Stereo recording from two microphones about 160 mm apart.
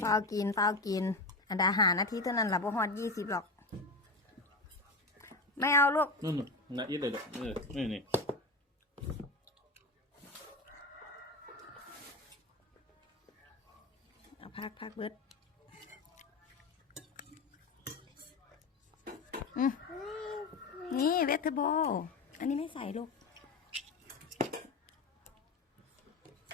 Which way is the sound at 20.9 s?
65° left (ahead or behind).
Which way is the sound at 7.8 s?
Centre (ahead or behind).